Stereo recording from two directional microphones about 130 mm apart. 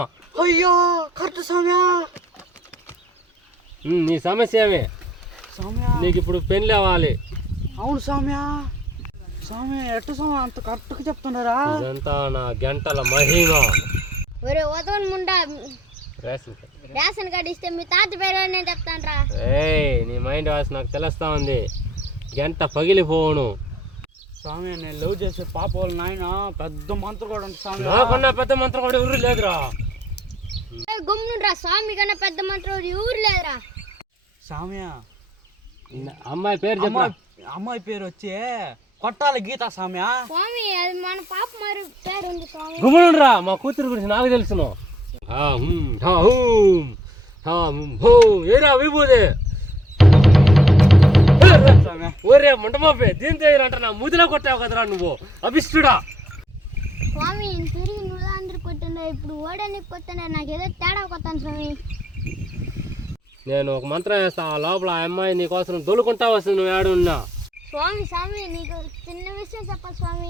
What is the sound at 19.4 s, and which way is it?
Speech, 10° left (ahead or behind).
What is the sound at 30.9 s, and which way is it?
Speech, 30° right (ahead or behind).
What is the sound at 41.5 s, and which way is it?
Speech, 30° right (ahead or behind).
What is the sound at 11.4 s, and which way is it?
Speech, 5° right (ahead or behind).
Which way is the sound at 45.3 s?
40° right (ahead or behind).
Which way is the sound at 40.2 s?
65° right (ahead or behind).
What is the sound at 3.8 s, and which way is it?
Speech, 15° right (ahead or behind).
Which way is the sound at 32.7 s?
35° right (ahead or behind).